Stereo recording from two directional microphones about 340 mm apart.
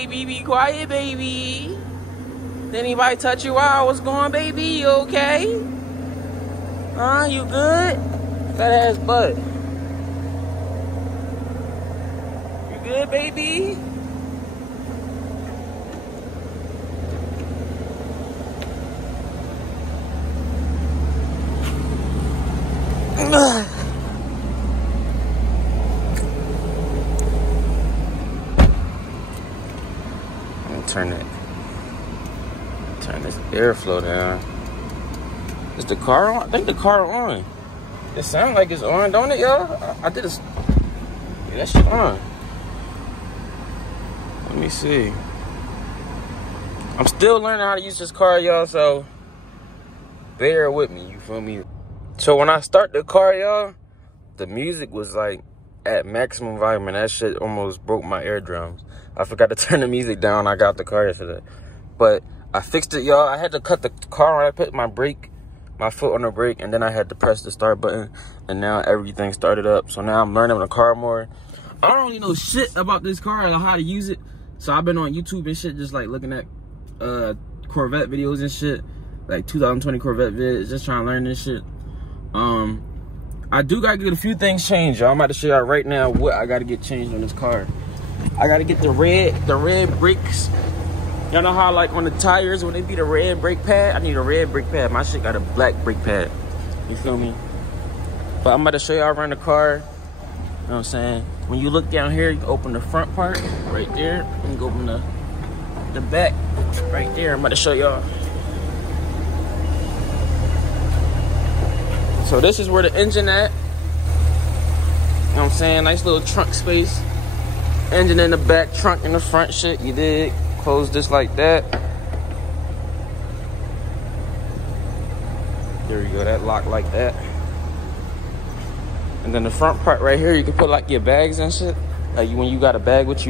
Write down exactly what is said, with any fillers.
Baby, be quiet, baby. Did anybody touch you while I was gone, baby? You okay? Huh? You good? Fat ass butt. You good, baby? Turn it. Turn this airflow down. Is the car on? I think the car on. It sounds like it's on, don't it, y'all? I, I did a. Yeah, that shit on. Let me see. I'm still learning how to use this car, y'all, so bear with me, you feel me? So when I start the car, y'all, the music was like at maximum volume, and that shit almost broke my eardrums. I forgot to turn the music down. I got the car yesterday, but I fixed it, y'all. I had to cut the car on. I put my brake, my foot on the brake, and then I had to press the start button, and now everything started up. So now I'm learning the car more. I don't really know shit about this car or how to use it, so I've been on YouTube and shit, just like looking at uh, Corvette videos and shit, like two thousand twenty Corvette vids, just trying to learn this shit. Um, I do gotta get a few things changed, y'all. I'm about to show y'all right now what I gotta get changed on this car. I gotta get the red, the red brakes. Y'all know how like on the tires, when they be the red brake pad, I need a red brake pad. My shit got a black brake pad. You feel me? But I'm about to show y'all around the car. You know what I'm saying? When you look down here, you can open the front part right there. And you can open the, the back right there. I'm about to show y'all. So this is where the engine at. You know what I'm saying? Nice little trunk space. Engine in the back, trunk in the front, shit, you dig? Close this like that. There we go, that lock like that. And then the front part right here, you can put like your bags and shit. Like when you got a bag with you.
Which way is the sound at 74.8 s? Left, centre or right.
Left.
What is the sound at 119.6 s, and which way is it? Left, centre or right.
Speech, left.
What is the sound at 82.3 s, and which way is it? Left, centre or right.
Speech, left.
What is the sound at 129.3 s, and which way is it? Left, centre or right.
A man's voice, centre.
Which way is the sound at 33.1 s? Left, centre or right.
Centre.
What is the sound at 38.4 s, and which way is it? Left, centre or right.
Speech, centre.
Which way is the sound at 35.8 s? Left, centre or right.
Centre.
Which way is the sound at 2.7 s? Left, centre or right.
Centre.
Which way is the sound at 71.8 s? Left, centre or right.
Left.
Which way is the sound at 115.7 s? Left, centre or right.
Centre.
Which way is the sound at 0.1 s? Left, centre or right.
Centre.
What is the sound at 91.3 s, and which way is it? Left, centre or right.
Speech, centre.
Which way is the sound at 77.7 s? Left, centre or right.
Left.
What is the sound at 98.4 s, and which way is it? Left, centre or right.
Speech, centre.